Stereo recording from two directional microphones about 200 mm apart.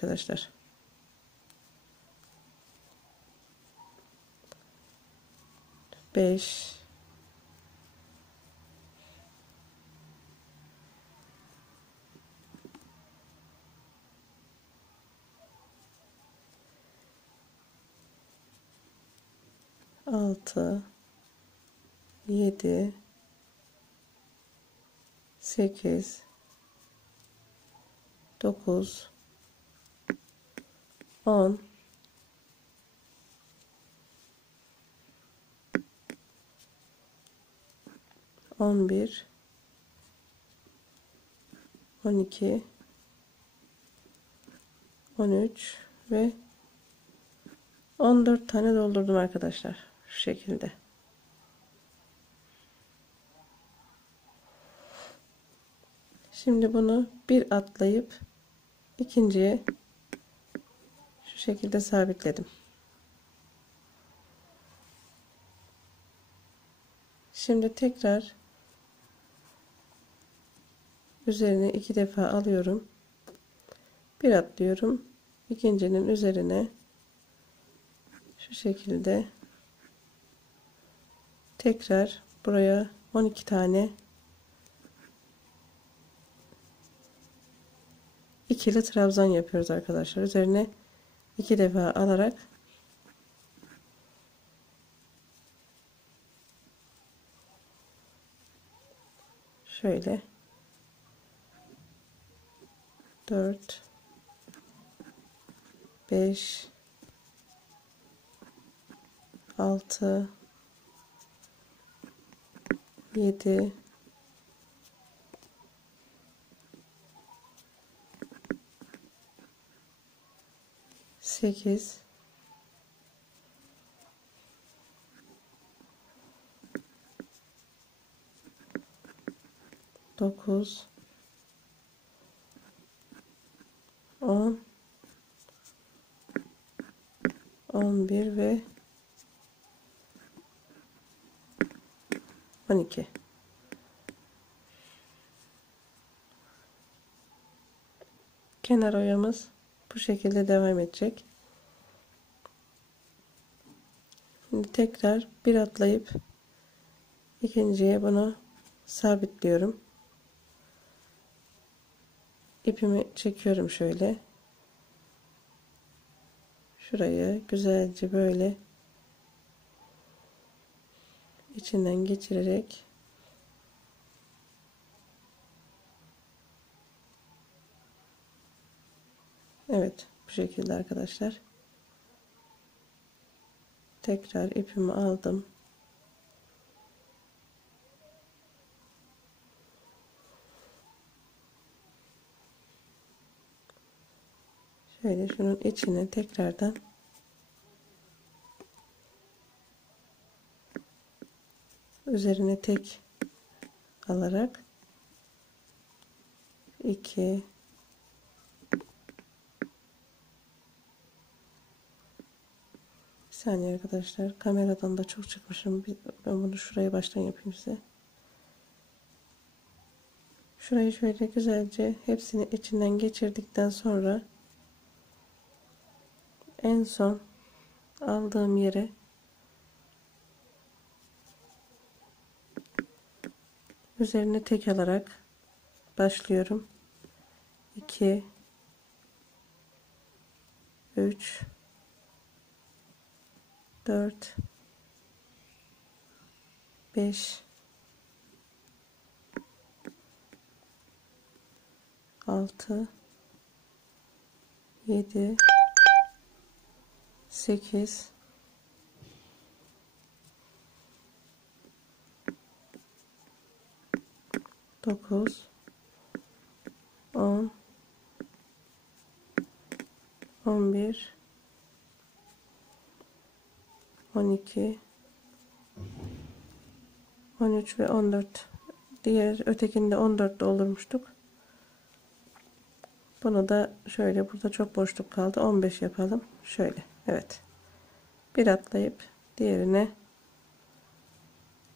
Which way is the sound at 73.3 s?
20° left (ahead or behind).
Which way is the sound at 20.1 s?
20° left (ahead or behind).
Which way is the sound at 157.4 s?
15° left (ahead or behind).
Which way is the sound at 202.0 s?
20° left (ahead or behind).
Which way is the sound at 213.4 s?
20° left (ahead or behind).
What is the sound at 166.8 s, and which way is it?
Speech, 20° left (ahead or behind).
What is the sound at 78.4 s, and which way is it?
Speech, 20° left (ahead or behind).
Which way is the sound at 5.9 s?
20° left (ahead or behind).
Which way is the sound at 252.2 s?
15° left (ahead or behind).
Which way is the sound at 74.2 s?
20° left (ahead or behind).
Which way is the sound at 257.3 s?
15° left (ahead or behind).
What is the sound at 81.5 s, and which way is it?
Speech, 20° left (ahead or behind).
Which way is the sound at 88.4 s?
20° left (ahead or behind).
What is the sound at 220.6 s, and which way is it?
Speech, 20° left (ahead or behind).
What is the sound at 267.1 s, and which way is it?
Speech, 20° left (ahead or behind).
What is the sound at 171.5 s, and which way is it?
Speech, 20° left (ahead or behind).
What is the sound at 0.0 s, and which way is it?
Speech, 20° left (ahead or behind).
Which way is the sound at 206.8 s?
20° left (ahead or behind).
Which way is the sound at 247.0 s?
15° left (ahead or behind).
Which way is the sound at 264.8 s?
15° left (ahead or behind).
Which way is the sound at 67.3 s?
20° left (ahead or behind).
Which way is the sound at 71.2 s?
20° left (ahead or behind).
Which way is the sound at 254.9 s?
15° left (ahead or behind).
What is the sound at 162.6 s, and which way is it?
Speech, 25° left (ahead or behind).